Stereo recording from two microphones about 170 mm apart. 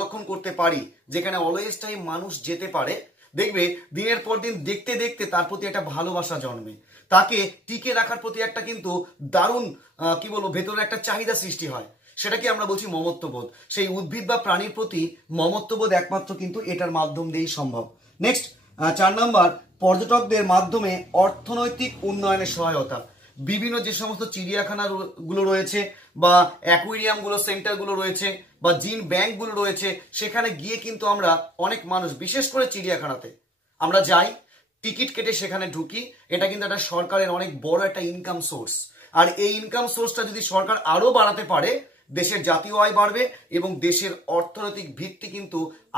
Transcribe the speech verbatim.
সংরক্ষণ করতে পারি, যেখানে অলওয়েজ টাইম মানুষ যেতে পারে, দেখবে দিনের পর দিন দেখতে দেখতে তার প্রতি একটা ভালোবাসা জন্মে, তাকে টিকে রাখার প্রতি একটা কিন্তু দারুণ কি বলবো ভেতরে একটা চাহিদা সৃষ্টি হয়। সেটাকে আমরা বলছি মমত্ববোধ। সেই উদ্ভিদ বা প্রাণীর প্রতি মমত্ববোধ একমাত্র কিন্তু এটার মাধ্যম দিয়েই সম্ভব। নেক্সট চার নম্বর, পর্যটকদের মাধ্যমে অর্থনৈতিক উন্নয়নের সহায়তা। বিভিন্ন যে সমস্ত চিড়িয়াখানা গুলো রয়েছে বা অ্যাকুয়ারিয়াম গুলো সেন্টার গুলো রয়েছে বা জিন ব্যাংক গুলো রয়েছে, সেখানে গিয়ে কিন্তু আমরা অনেক মানুষ, বিশেষ করে চিড়িয়াখানাতে আমরা যাই, টিকিট কেটে সেখানে ঢুকি। এটা কিন্তু একটা সরকারের অনেক বড় একটা ইনকাম সোর্স। আর এই ইনকাম সোর্সটা যদি সরকার আরো বাড়াতে পারে, দেশের জাতীয় আয় বাড়বে এবং দেশের অর্থনৈতিক ভিত্তি কিন্তু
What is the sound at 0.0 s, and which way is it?
Speech, 10° left (ahead or behind).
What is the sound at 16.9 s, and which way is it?
A man's voice, 15° left (ahead or behind).